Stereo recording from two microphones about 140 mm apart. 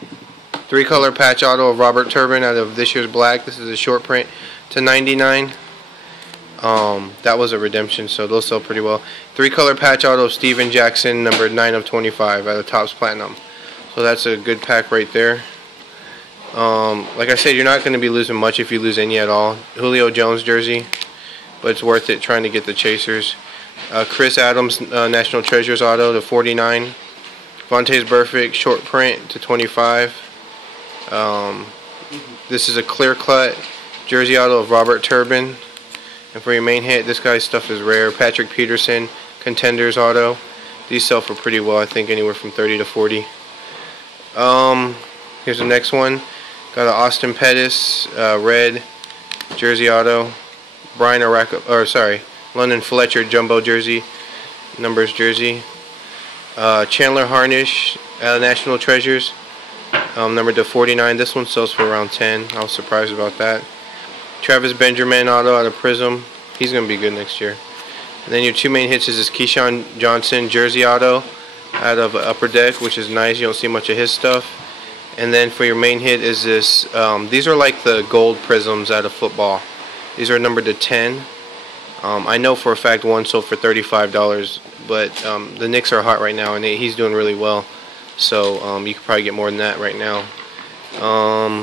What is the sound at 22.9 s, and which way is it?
Speech, centre (ahead or behind).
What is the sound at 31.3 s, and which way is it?
Speech, 20° right (ahead or behind).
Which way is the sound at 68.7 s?
5° right (ahead or behind).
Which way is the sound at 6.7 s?
20° right (ahead or behind).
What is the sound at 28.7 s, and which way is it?
Speech, 10° right (ahead or behind).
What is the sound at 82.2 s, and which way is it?
Speech, 5° right (ahead or behind).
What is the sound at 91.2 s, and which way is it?
Speech, 25° right (ahead or behind).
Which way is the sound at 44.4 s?
5° right (ahead or behind).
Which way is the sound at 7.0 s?
Centre (ahead or behind).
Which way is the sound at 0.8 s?
Centre (ahead or behind).